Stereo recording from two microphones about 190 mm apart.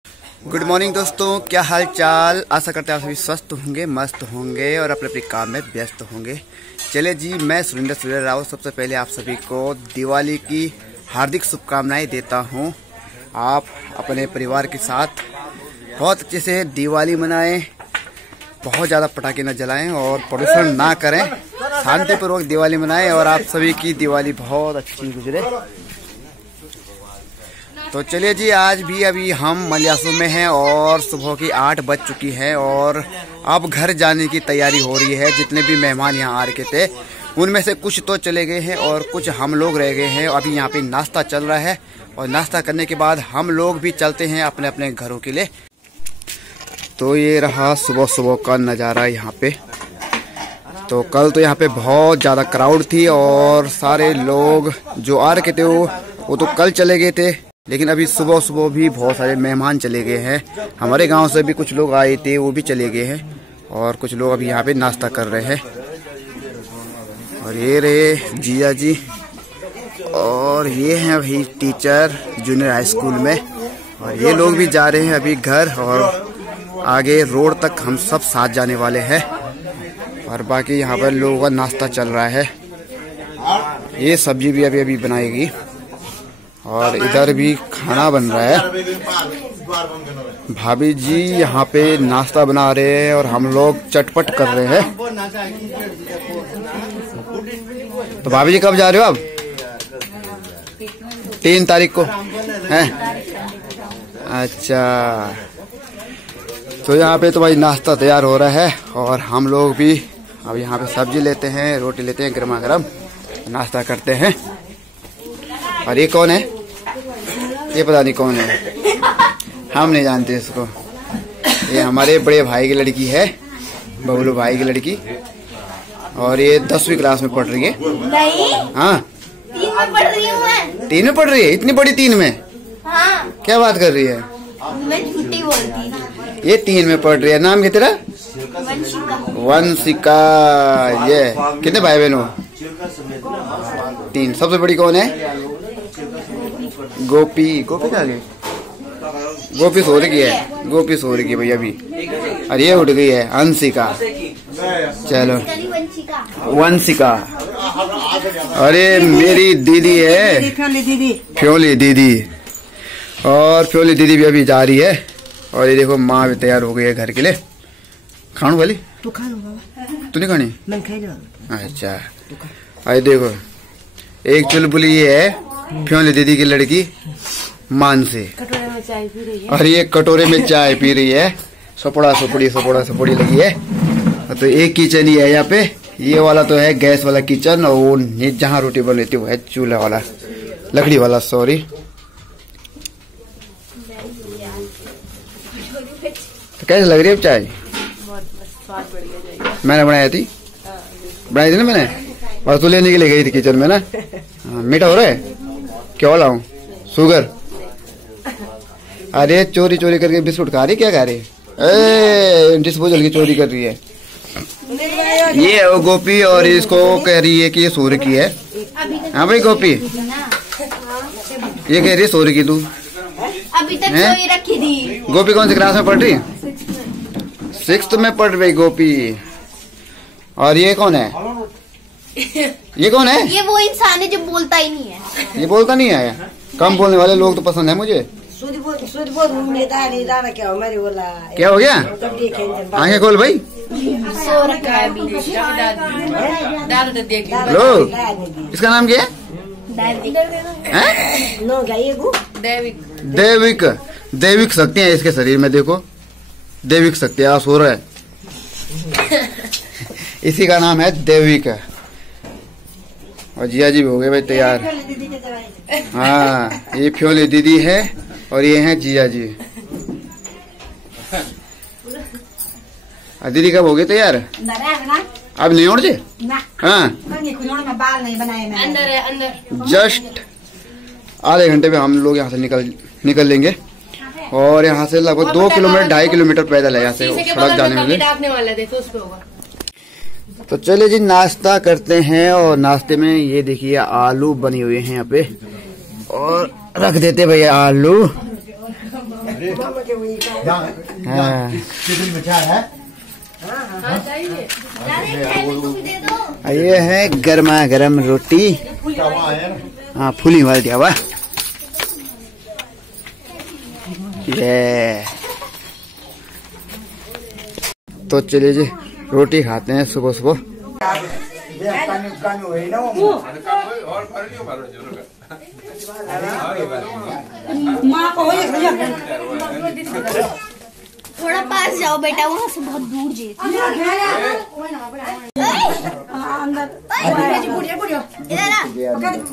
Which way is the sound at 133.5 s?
Centre (ahead or behind).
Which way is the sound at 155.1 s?
5° left (ahead or behind).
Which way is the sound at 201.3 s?
5° left (ahead or behind).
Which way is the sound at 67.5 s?
Centre (ahead or behind).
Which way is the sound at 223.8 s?
Centre (ahead or behind).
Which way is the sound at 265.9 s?
5° right (ahead or behind).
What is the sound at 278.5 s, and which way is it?
A woman's voice, 30° left (ahead or behind).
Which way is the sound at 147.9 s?
20° right (ahead or behind).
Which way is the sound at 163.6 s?
5° right (ahead or behind).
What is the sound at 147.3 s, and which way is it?
Speech, centre (ahead or behind).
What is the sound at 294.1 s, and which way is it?
Speech, 10° right (ahead or behind).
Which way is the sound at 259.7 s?
5° right (ahead or behind).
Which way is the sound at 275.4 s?
Centre (ahead or behind).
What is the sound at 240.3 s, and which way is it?
Speech, 35° left (ahead or behind).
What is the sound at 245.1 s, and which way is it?
Speech, 60° left (ahead or behind).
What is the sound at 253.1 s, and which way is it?
Speech, centre (ahead or behind).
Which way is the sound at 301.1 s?
10° right (ahead or behind).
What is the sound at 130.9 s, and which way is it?
Speech, centre (ahead or behind).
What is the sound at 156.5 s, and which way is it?
Speech, 10° left (ahead or behind).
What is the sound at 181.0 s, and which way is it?
Speech, 5° left (ahead or behind).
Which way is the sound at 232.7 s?
Centre (ahead or behind).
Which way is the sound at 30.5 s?
15° right (ahead or behind).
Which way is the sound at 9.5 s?
15° right (ahead or behind).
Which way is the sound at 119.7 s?
Centre (ahead or behind).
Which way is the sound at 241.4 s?
Centre (ahead or behind).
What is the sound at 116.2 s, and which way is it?
Speech, 5° right (ahead or behind).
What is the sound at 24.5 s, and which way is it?
Speech, 10° right (ahead or behind).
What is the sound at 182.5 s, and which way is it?
A man's voice, centre (ahead or behind).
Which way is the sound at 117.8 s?
Centre (ahead or behind).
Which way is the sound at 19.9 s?
15° right (ahead or behind).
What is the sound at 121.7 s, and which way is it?
Speech, 5° right (ahead or behind).